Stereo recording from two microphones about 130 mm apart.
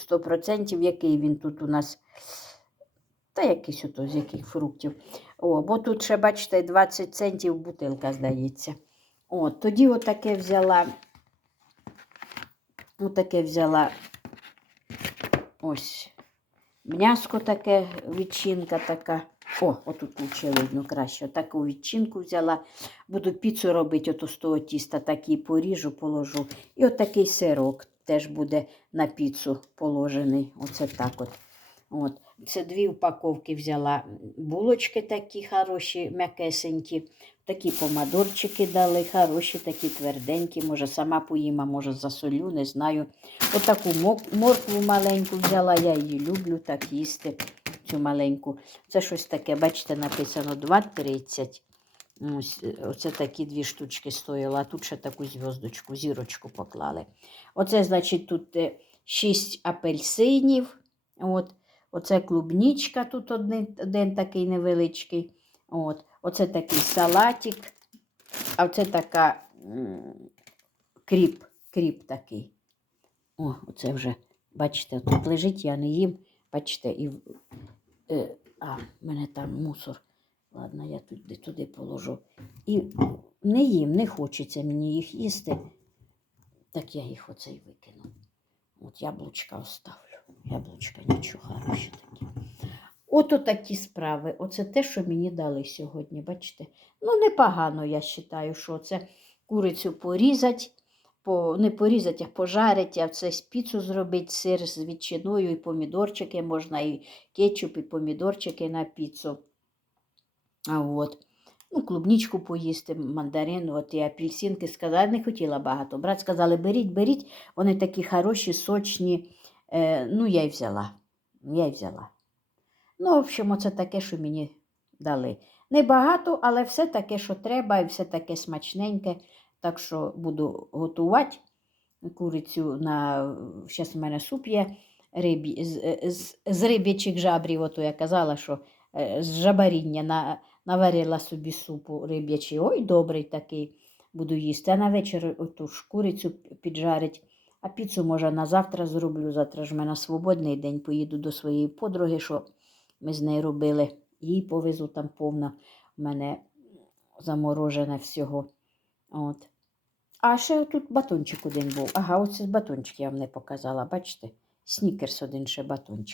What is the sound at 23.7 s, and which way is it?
Speech, 5° left (ahead or behind).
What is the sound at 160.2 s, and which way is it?
Speech, 20° left (ahead or behind).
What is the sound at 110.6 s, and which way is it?
Speech, 5° left (ahead or behind).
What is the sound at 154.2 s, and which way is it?
Speech, 15° left (ahead or behind).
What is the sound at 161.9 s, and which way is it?
Speech, 15° left (ahead or behind).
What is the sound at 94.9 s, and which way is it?
A woman's voice, 20° left (ahead or behind).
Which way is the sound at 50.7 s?
5° left (ahead or behind).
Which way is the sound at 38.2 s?
20° left (ahead or behind).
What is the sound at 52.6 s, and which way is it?
Speech, 5° left (ahead or behind).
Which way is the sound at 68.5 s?
10° left (ahead or behind).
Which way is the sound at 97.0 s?
15° left (ahead or behind).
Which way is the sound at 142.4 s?
30° left (ahead or behind).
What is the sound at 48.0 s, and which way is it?
Speech, centre (ahead or behind).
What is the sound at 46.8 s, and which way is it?
Speech, centre (ahead or behind).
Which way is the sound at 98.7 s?
10° left (ahead or behind).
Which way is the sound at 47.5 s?
5° right (ahead or behind).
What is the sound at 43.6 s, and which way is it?
Speech, 35° left (ahead or behind).